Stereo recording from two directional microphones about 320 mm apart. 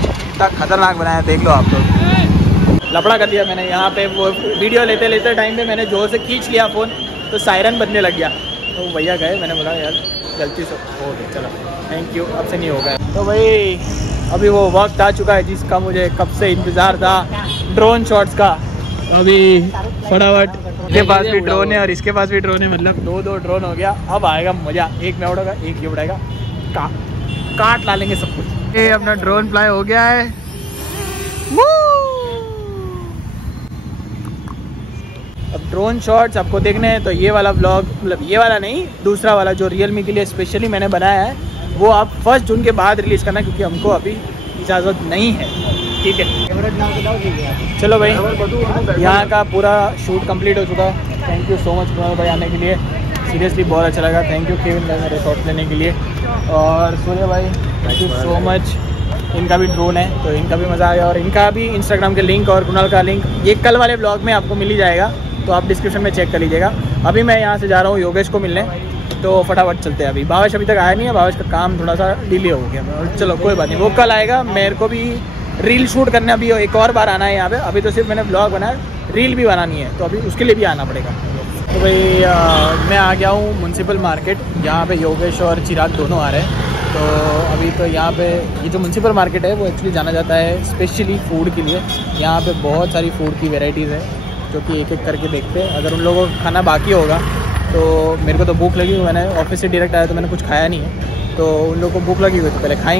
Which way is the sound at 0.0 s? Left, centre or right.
Centre.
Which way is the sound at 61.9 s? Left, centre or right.
Centre.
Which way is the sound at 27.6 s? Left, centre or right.
Centre.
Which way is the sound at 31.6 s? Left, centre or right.
Centre.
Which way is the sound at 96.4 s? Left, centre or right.
Centre.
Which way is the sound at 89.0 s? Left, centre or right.
Centre.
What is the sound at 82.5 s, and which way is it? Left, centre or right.
Vehicle, centre.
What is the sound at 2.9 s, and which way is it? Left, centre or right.
Speech, centre.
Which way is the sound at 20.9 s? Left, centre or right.
Centre.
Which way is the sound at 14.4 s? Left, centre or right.
Centre.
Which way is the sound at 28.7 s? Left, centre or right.
Centre.